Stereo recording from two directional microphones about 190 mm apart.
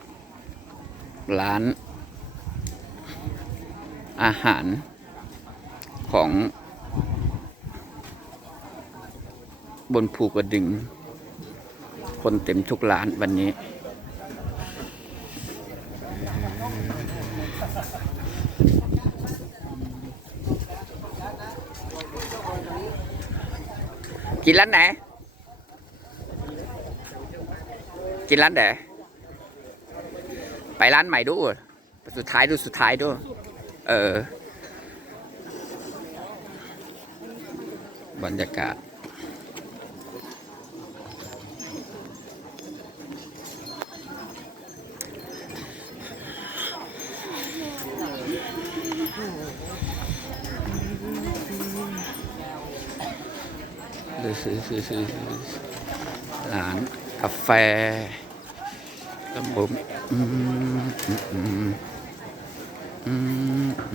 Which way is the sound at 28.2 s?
10° right (ahead or behind).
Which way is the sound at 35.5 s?
40° left (ahead or behind).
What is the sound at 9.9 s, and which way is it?
Speech, 5° right (ahead or behind).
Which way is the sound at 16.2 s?
5° right (ahead or behind).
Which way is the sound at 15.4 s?
5° right (ahead or behind).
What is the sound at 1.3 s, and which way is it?
Speech, 5° right (ahead or behind).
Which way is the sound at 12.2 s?
10° right (ahead or behind).